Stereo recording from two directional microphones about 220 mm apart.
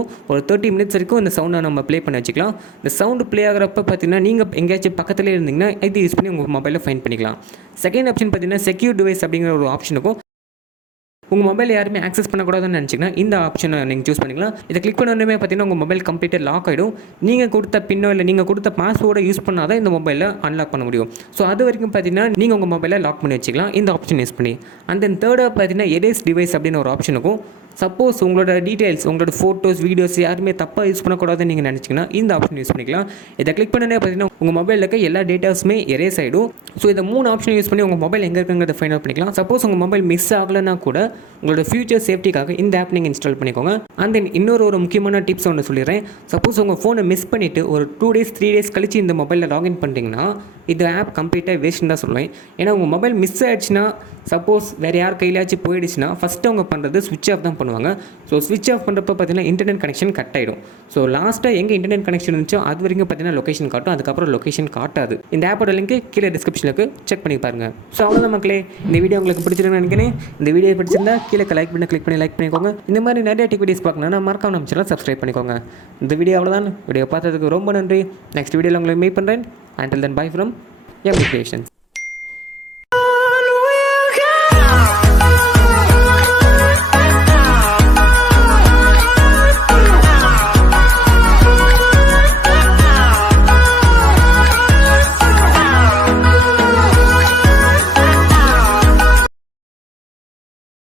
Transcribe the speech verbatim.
ஒரு thirty minutes வரைக்கும் இந்த சவுண்டை நம்ம ப்ளே பண்ணி வச்சுக்கலாம். இந்த சவுண்டு ப்ளே ஆகிறப்ப பார்த்தீங்கன்னா நீங்கள் எங்கேயாச்சும் பக்கத்துலேயே இருந்தீங்கன்னா இது யூஸ் பண்ணி உங்கள் மொபைலில் ஃபைண்ட் பண்ணிக்கலாம். செகண்ட் ஆப்ஷன் பார்த்தீங்கன்னா செக்யூர் டிவைஸ் அப்படிங்கிற ஒரு ஆப்ஷன் இருக்கும். உங்கள் மொபைல் யாருமே ஆக்சஸ் பண்ணக்கூடாதுன்னு நினச்சிங்கன்னா இந்த ஆப்ஷனை நீங்கள் சூஸ் பண்ணிக்கலாம். இதை கிளிக் பண்ணணுமே பார்த்தீங்கன்னா உங்கள் மொபைல் கம்ப்ளீட்டாக லாக் ஆகிடும். நீங்கள் கொடுத்த பின்னோ இல்லை நீங்கள் கொடுத்த பாஸ்வேர்டை யூஸ் பண்ணால் தான் இந்த மொபைலில் அன்லாக் பண்ண முடியும். ஸோ அது வரைக்கும் பார்த்தீங்கன்னா நீங்கள் உங்கள் மொபைலை லாக் பண்ணி வச்சுக்கலாம் இந்த ஆப்ஷன் யூஸ் பண்ணி. அண்ட் தென் தேர்டாக பார்த்தீங்கன்னா எரேஸ் டிவைஸ் அப்படின்னு ஒரு ஆப்ஷன் இருக்கும். சப்போஸ் உங்களோட டீட்டெயில்ஸ் உங்களோட ஃபோட்டோஸ் வீடியோஸ் யாருமே தப்பாக யூஸ் பண்ணக்கூடாதுன்னு நீங்கள் நினச்சிங்கன்னா இந்த ஆப்ஷன் யூஸ் பண்ணிக்கலாம். இதை கிளிக் பண்ணனே பார்த்தீங்கன்னா உங்கள் மொபைலில் இருக்க எல்லா டேட்டாஸுமே எரேஸ் ஆகிடும். ஸோ இந்த மூணு ஆப்ஷன் யூஸ் பண்ணி உங்கள் மொபைல் எங்கே இருக்குங்கிறத ஃபைண்ட் அவுட் பண்ணிக்கலாம். சப்போஸ் உங்கள் மொபைல் மிஸ் ஆகலைன்னா கூட உங்களோட ஃபியூச்சர் சேஃப்டிக்காக இந்த ஆப் நீங்கள் இன்ஸ்டால் பண்ணிக்கோங்க. அண்ட் தென் இன்னொரு ஒரு முக்கியமான டிப்ஸ் ஒன்று சொல்லிடுறேன். சப்போஸ் உங்கள் ஃபோனை மிஸ் பண்ணிவிட்டு ஒரு டூ டேஸ் த்ரீ டேஸ் கழிச்சு இந்த மொபைலில் லாகின் பண்ணிட்டீங்கன்னா இந்த ஆப் கம்ப்ளீட்டாக வேஸ்ட்னு தான் சொல்லுவேன். ஏன்னா உங்கள் மொபைல் மிஸ் ஆகிடுச்சுன்னா சப்போஸ் வேறு யார் கையிலாச்சும் போயிடுச்சுன்னா ஃபஸ்ட்டு அவங்க பண்ணுறது ஸ்விட்ச் ஆஃப் தான் பண்ணுவாங்க. ஸோ ஸ்விட்ச் ஆஃப் பண்ணுறப்ப பார்த்தீங்கன்னா இன்டர்நெட் கனெக்ஷன் கட் ஆகிடும். ஸோ லாஸ்ட்டாக எங்கே இன்டர்நெட் கனெக்ஷன் இருந்துச்சோ அது வரைக்கும் பார்த்தீங்கன்னா லொக்கேஷன் காட்டும். அதுக்கப்புறம் லொக்கேஷன் காட்டாது. இந்த ஆப்போட லிங்க் கீழே டிஸ்கிரிப்ஷனுக்கு செக் பண்ணி பாருங்கள். ஸோ அவ்வளோதான் மக்களே, இந்த வீடியோ உங்களுக்கு பிடிச்சிருக்குன்னு நினைக்கிறேன். இந்த வீடியோ பிடிச்சிருந்தா கீழே லைக் பண்ணி கிளிக் பண்ணி லைக் பண்ணிக்கோங்க. இந்த மாதிரி நிறைய டெக் வீடியோஸ் பார்க்கணும்னா மறக்காம நம்ம சேனலை சப்ஸ்கிரைப் பண்ணிக்கோங்க. இந்த வீடியோ அவ்வளோதான். வீடியோ பார்த்ததுக்கு ரொம்ப நன்றி. நெக்ஸ்ட் வீடியோவில் உங்களை மீட் பண்ணுறேன். Until then, bye from Yummy Creations.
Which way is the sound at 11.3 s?
45° right (ahead or behind).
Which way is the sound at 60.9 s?
40° right (ahead or behind).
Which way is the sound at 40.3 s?
40° right (ahead or behind).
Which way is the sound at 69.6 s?
45° right (ahead or behind).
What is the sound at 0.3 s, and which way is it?
Speech, 40° right (ahead or behind).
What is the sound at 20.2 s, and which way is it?
Speech, 45° right (ahead or behind).